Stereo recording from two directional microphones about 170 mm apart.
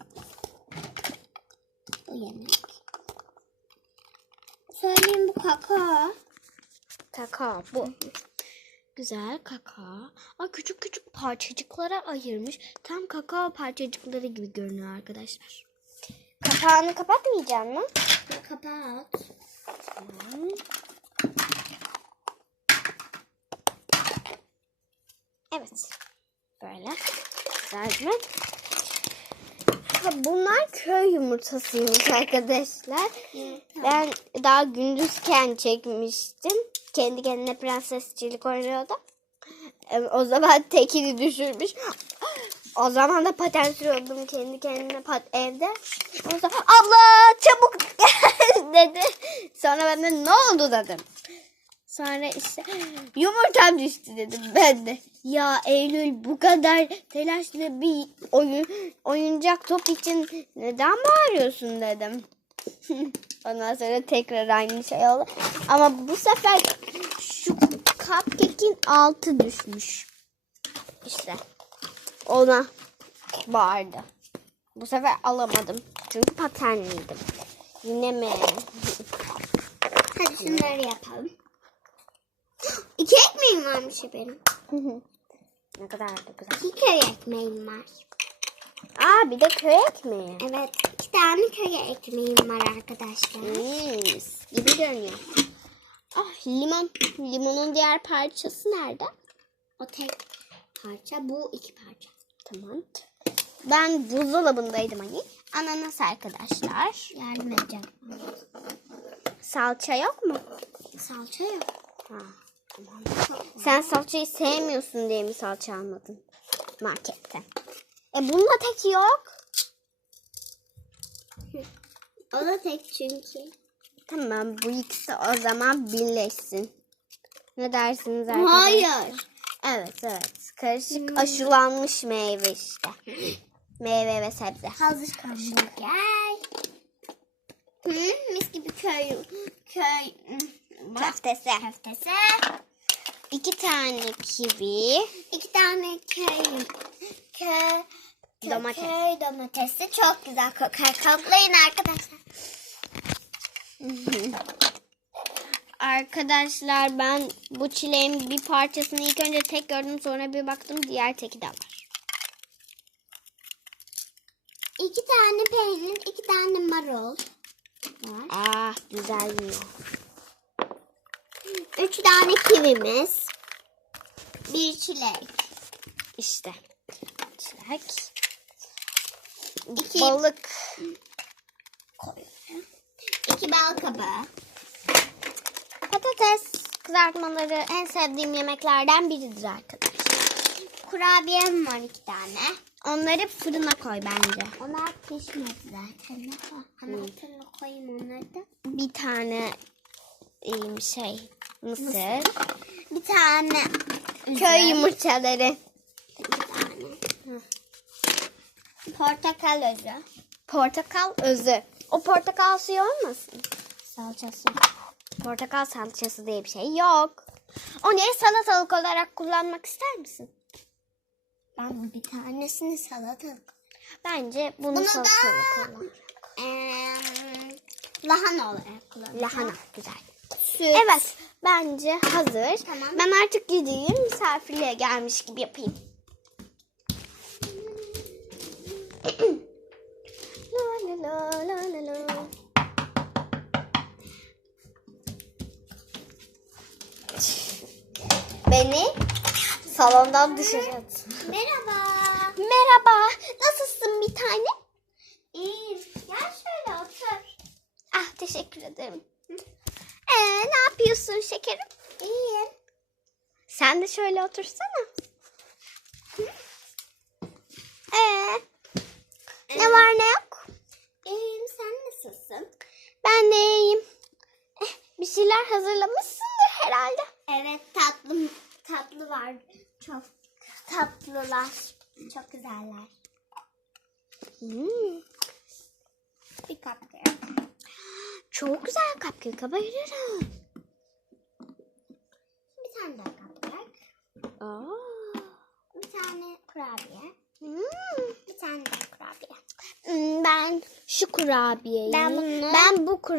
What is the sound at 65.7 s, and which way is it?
A child's voice, 5° right (ahead or behind).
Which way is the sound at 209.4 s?
45° left (ahead or behind).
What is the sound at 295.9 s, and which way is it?
A child's voice, 30° left (ahead or behind).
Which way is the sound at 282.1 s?
30° left (ahead or behind).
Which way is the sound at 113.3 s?
10° left (ahead or behind).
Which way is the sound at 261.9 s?
60° left (ahead or behind).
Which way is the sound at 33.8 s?
Centre (ahead or behind).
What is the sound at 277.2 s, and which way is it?
Child singing, 35° left (ahead or behind).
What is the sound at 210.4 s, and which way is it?
A woman's voice, 10° left (ahead or behind).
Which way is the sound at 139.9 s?
70° left (ahead or behind).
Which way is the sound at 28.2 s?
15° left (ahead or behind).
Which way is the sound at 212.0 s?
15° left (ahead or behind).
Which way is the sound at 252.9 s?
5° left (ahead or behind).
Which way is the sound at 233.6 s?
25° left (ahead or behind).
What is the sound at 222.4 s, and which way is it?
A woman's voice, 55° left (ahead or behind).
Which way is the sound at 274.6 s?
5° right (ahead or behind).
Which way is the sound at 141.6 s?
60° left (ahead or behind).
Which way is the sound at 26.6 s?
5° right (ahead or behind).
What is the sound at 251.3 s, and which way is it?
A child's voice, 30° left (ahead or behind).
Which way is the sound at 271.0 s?
25° left (ahead or behind).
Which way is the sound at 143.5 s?
5° left (ahead or behind).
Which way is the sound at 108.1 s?
25° left (ahead or behind).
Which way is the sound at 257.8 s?
5° left (ahead or behind).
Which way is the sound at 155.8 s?
5° right (ahead or behind).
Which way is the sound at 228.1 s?
65° left (ahead or behind).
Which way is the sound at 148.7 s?
35° left (ahead or behind).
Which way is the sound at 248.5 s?
Centre (ahead or behind).